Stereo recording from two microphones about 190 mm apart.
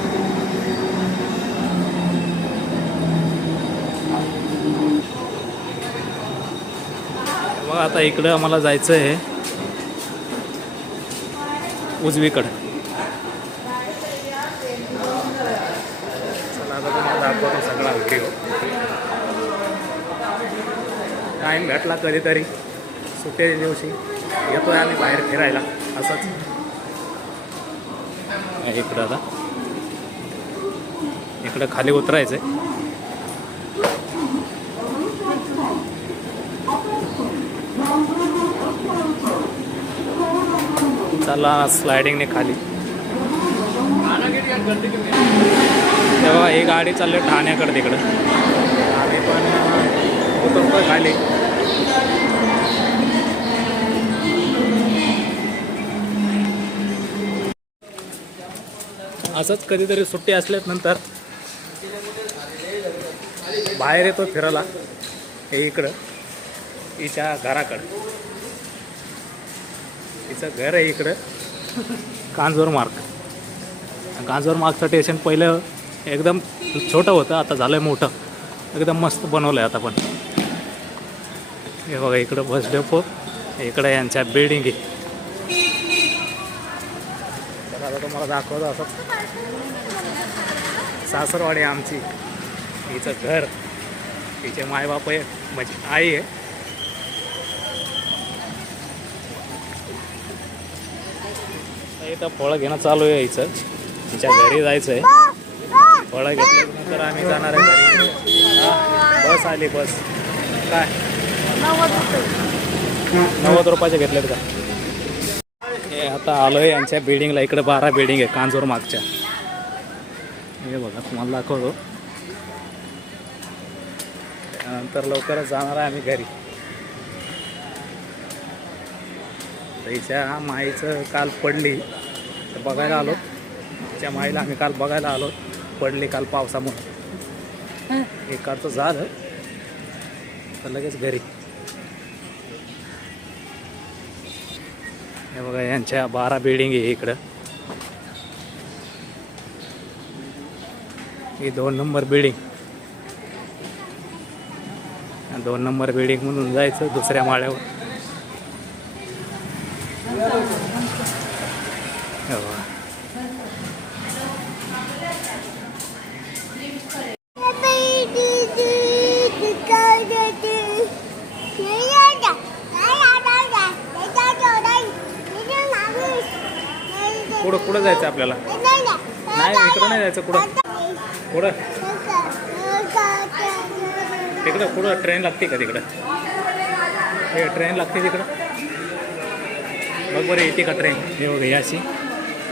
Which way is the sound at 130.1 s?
10° right (ahead or behind).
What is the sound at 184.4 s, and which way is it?
Speech, centre (ahead or behind).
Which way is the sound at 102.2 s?
5° right (ahead or behind).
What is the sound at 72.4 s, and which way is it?
Speech, 10° right (ahead or behind).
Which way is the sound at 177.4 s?
5° right (ahead or behind).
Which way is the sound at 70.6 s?
10° right (ahead or behind).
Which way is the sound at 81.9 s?
5° left (ahead or behind).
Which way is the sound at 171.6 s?
20° left (ahead or behind).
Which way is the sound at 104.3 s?
20° left (ahead or behind).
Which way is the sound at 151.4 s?
15° left (ahead or behind).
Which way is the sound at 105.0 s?
15° left (ahead or behind).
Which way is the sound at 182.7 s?
20° right (ahead or behind).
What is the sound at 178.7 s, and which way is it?
Children playing, 25° right (ahead or behind).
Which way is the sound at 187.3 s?
5° right (ahead or behind).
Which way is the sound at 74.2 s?
5° right (ahead or behind).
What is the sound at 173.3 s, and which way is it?
Children playing, 20° right (ahead or behind).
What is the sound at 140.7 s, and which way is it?
Speech, 20° right (ahead or behind).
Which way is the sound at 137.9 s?
65° right (ahead or behind).